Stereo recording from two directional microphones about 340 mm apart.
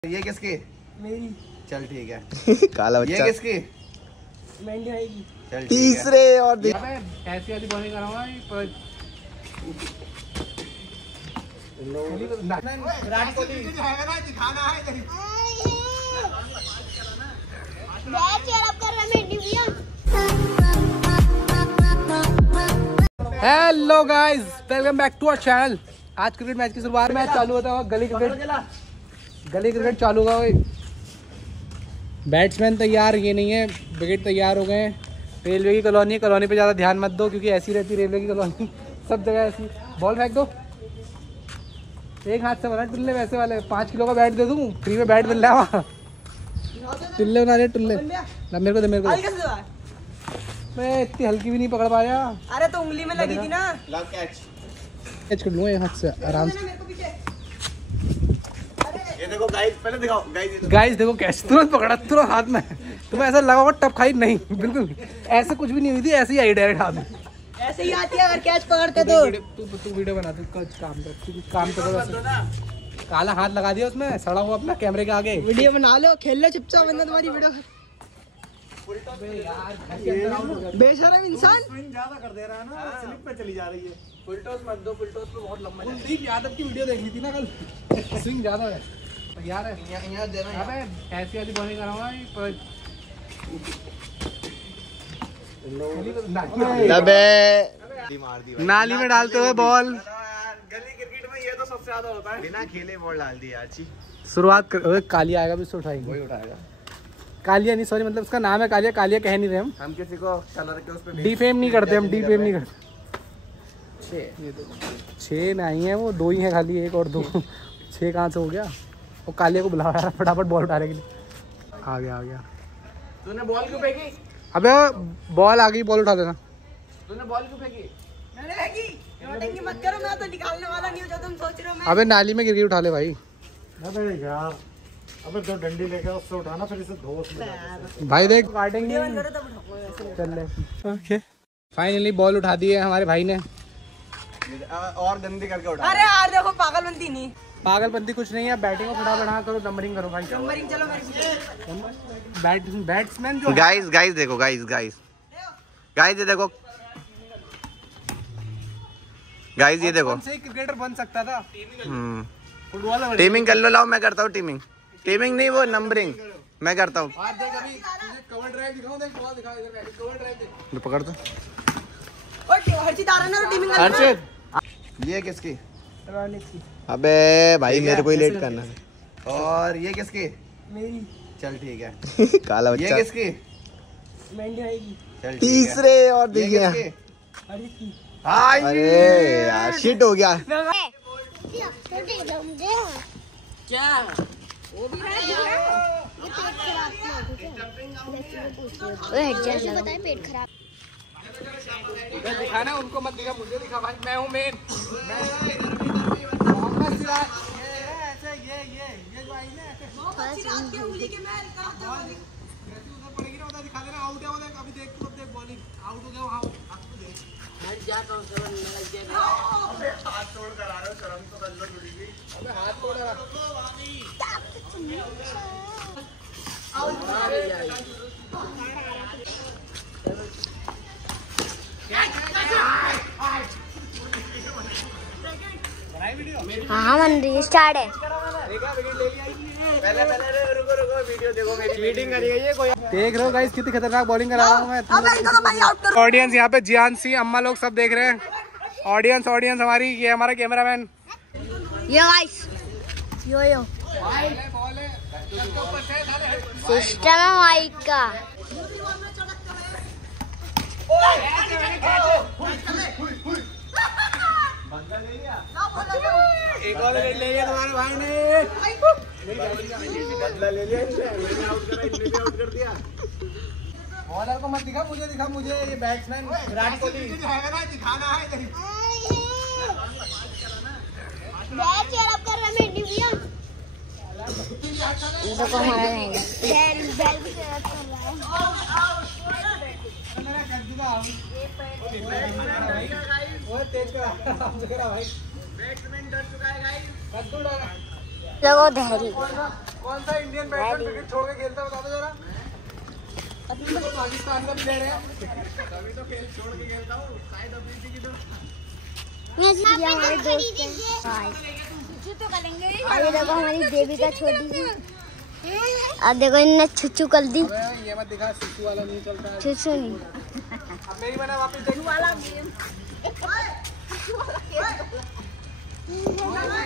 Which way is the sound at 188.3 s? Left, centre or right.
Centre.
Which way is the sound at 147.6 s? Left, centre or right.
Centre.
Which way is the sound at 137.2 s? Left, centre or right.
Centre.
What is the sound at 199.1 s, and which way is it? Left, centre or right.
Speech, centre.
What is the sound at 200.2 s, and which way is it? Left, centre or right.
A child's voice, centre.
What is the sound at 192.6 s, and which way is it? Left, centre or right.
Speech, centre.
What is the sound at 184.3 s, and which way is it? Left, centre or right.
Speech, centre.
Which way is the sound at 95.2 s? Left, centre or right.
Centre.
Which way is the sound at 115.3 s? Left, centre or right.
Centre.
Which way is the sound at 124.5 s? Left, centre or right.
Centre.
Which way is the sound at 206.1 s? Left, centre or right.
Centre.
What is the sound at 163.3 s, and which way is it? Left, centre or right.
Speech, centre.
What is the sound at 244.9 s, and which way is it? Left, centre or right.
Speech, centre.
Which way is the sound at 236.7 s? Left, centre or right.
Centre.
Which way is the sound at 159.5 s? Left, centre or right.
Centre.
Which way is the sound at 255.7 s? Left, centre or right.
Right.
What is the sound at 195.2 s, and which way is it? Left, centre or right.
Speech, right.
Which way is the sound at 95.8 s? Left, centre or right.
Centre.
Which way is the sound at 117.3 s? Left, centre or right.
Centre.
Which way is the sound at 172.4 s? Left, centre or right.
Centre.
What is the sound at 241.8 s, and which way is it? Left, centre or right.
Speech, centre.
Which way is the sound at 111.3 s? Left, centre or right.
Centre.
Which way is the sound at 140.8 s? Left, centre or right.
Centre.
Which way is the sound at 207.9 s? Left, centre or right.
Centre.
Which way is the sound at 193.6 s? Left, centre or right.
Centre.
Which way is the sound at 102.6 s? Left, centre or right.
Centre.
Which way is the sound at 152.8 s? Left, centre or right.
Centre.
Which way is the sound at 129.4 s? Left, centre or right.
Centre.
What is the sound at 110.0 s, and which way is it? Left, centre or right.
Speech, centre.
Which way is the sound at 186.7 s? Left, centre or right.
Centre.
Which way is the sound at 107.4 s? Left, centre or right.
Centre.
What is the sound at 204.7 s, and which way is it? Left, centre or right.
Speech, centre.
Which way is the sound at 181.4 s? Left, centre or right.
Centre.